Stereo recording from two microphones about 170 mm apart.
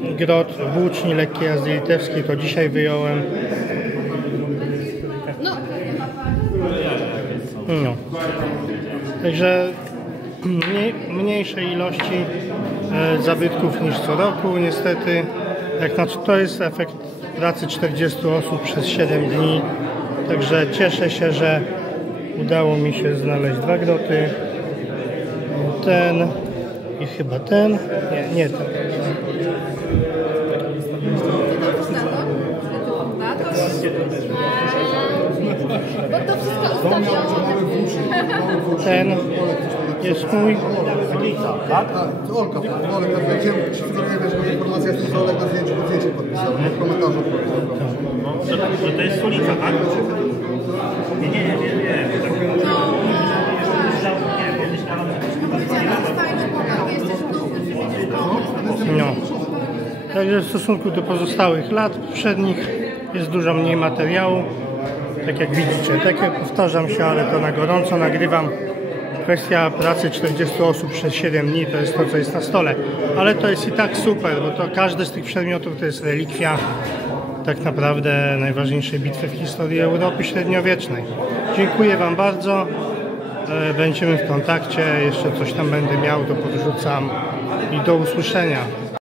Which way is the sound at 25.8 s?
Centre (ahead or behind).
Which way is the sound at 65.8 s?
25° right (ahead or behind).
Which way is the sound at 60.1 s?
5° right (ahead or behind).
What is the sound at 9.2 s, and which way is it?
Speech, 5° right (ahead or behind).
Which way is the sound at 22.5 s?
5° right (ahead or behind).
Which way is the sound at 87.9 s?
Centre (ahead or behind).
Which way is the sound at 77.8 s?
Centre (ahead or behind).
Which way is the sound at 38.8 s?
5° right (ahead or behind).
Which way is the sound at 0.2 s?
5° right (ahead or behind).